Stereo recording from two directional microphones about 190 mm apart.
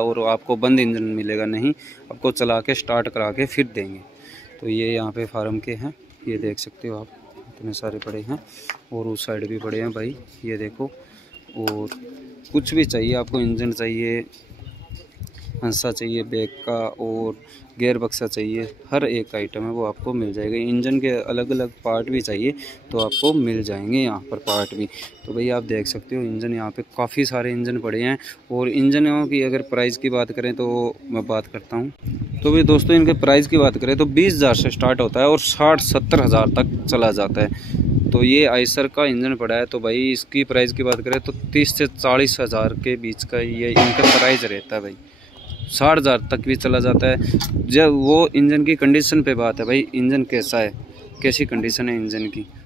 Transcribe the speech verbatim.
और आपको बंद इंजन मिलेगा नहीं, आपको चला के स्टार्ट करा के फिर देंगे। तो ये यहाँ पे फार्म के हैं, ये देख सकते हो आप, इतने सारे पड़े हैं और उस साइड भी पड़े हैं भाई, ये देखो। और कुछ भी चाहिए आपको, इंजन चाहिए, हंसा चाहिए बैग का, और गेयर बक्सा चाहिए, हर एक आइटम है वो आपको मिल जाएगा। इंजन के अलग अलग पार्ट भी चाहिए तो आपको मिल जाएंगे यहाँ पर पार्ट भी। तो भाई आप देख सकते हो इंजन, यहाँ पे काफ़ी सारे इंजन पड़े हैं। और इंजनों की अगर प्राइस की बात करें तो मैं बात करता हूँ, तो भाई दोस्तों इनके प्राइस की बात करें तो बीस हज़ार से स्टार्ट होता है और साठ सत्तर हज़ार तक चला जाता है। तो ये आइसर का इंजन पड़ा है, तो भाई इसकी प्राइस की बात करें तो तीस से चालीस हज़ार के बीच का ये इनका प्राइस रहता है भाई। साठ हज़ार तक भी चला जाता है। जब वो इंजन की कंडीशन पे बात है भाई, इंजन कैसा है, कैसी कंडीशन है इंजन की,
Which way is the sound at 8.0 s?
10° left (ahead or behind).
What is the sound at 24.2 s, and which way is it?
Speech, 5° right (ahead or behind).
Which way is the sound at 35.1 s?
15° left (ahead or behind).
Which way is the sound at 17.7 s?
5° left (ahead or behind).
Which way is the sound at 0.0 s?
10° left (ahead or behind).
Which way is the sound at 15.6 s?
20° left (ahead or behind).